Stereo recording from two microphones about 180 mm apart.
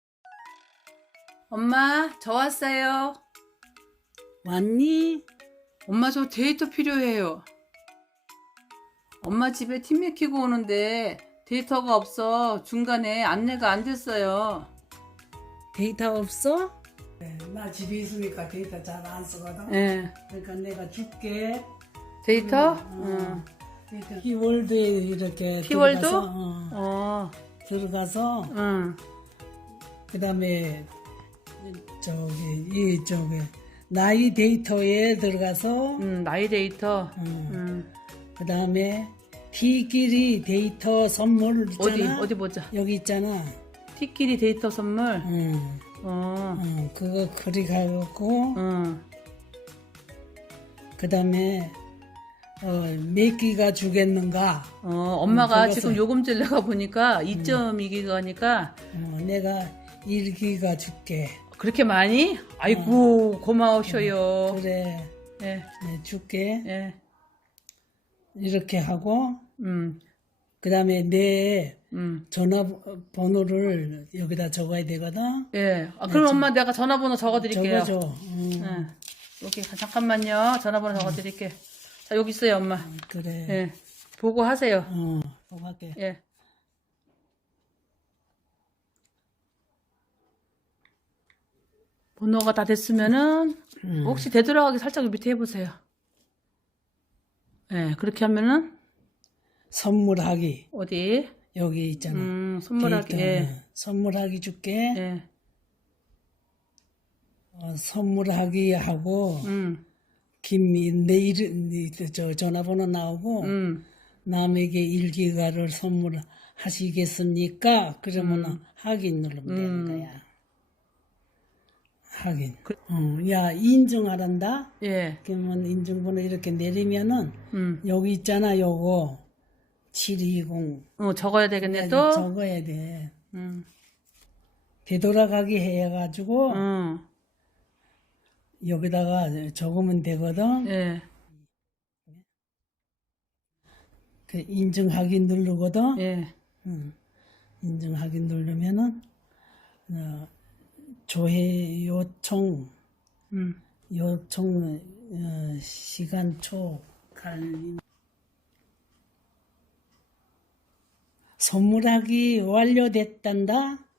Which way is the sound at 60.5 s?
55° left (ahead or behind).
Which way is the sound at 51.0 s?
50° left (ahead or behind).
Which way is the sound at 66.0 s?
50° left (ahead or behind).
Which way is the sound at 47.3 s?
55° left (ahead or behind).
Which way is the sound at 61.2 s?
Centre (ahead or behind).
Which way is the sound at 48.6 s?
5° right (ahead or behind).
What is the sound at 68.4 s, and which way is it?
Music, 50° left (ahead or behind).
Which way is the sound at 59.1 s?
60° left (ahead or behind).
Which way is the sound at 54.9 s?
5° right (ahead or behind).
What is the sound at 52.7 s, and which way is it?
Music, 50° left (ahead or behind).